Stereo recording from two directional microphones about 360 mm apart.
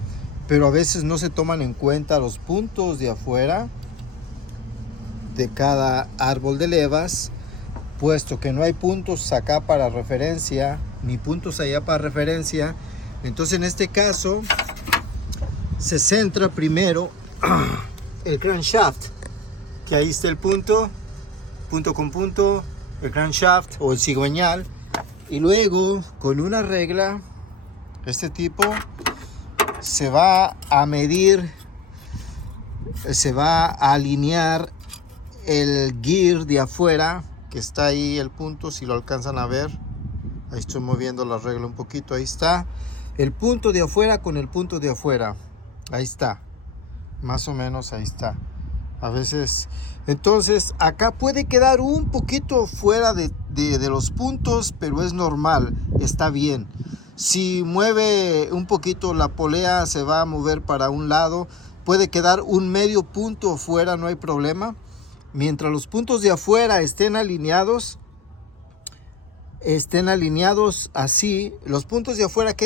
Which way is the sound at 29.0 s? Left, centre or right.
Centre.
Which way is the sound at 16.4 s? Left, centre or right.
Centre.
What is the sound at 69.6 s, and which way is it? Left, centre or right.
Speech, centre.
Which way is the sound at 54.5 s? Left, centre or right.
Centre.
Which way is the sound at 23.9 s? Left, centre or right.
Centre.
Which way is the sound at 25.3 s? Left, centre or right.
Centre.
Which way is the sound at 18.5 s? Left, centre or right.
Centre.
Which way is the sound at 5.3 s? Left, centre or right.
Centre.